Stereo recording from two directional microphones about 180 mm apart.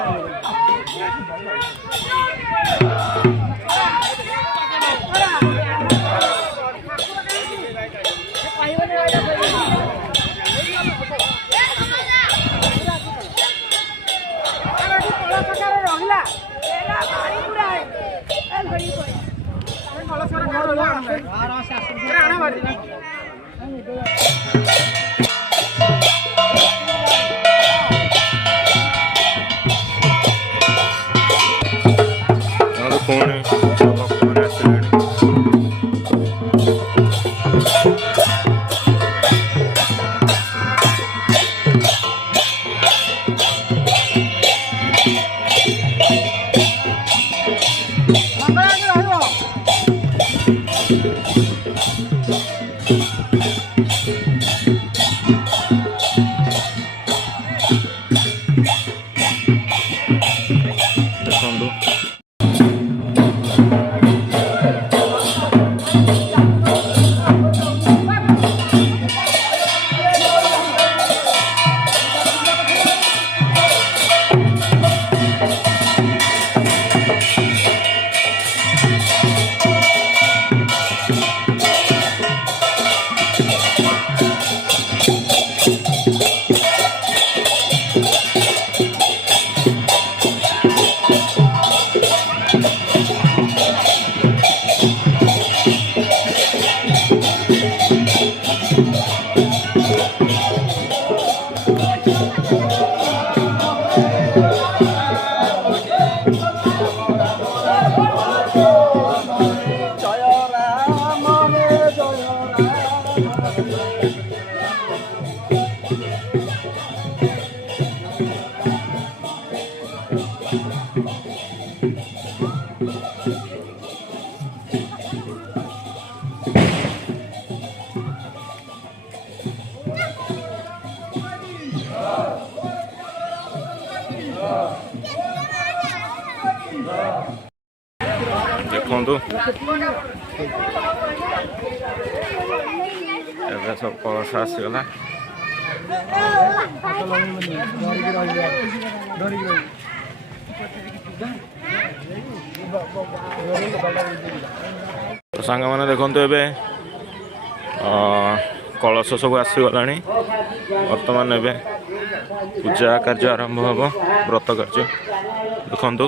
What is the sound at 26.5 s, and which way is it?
Music, centre (ahead or behind).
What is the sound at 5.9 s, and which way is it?
Music, 70° left (ahead or behind).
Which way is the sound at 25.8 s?
15° left (ahead or behind).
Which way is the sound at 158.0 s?
5° right (ahead or behind).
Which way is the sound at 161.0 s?
10° right (ahead or behind).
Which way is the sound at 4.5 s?
75° left (ahead or behind).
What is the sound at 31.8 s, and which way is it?
Music, centre (ahead or behind).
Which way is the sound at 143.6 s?
Centre (ahead or behind).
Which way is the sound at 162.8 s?
10° left (ahead or behind).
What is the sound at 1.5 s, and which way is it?
Speech, 90° left.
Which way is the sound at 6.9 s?
75° left (ahead or behind).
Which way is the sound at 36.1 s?
30° right (ahead or behind).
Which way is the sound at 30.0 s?
35° right (ahead or behind).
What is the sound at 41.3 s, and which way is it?
Music, 25° right (ahead or behind).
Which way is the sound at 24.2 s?
70° left (ahead or behind).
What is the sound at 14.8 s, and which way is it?
Music, 20° left (ahead or behind).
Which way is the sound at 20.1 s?
15° left (ahead or behind).